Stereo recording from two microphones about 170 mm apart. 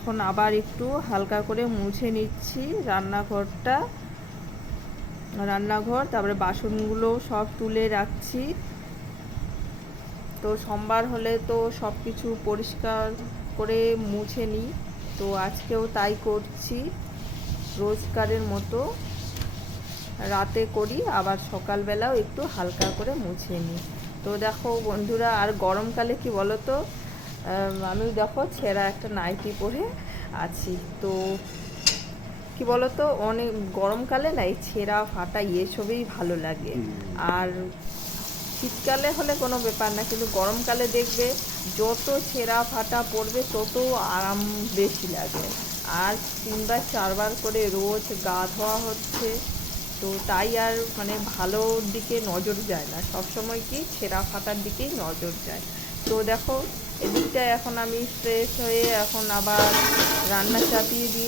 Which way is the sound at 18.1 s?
15° left (ahead or behind).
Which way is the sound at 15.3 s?
10° left (ahead or behind).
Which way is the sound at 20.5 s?
10° left (ahead or behind).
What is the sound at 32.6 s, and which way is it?
Speech, 10° left (ahead or behind).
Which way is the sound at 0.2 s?
10° left (ahead or behind).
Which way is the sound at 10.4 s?
10° left (ahead or behind).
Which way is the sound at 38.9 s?
10° left (ahead or behind).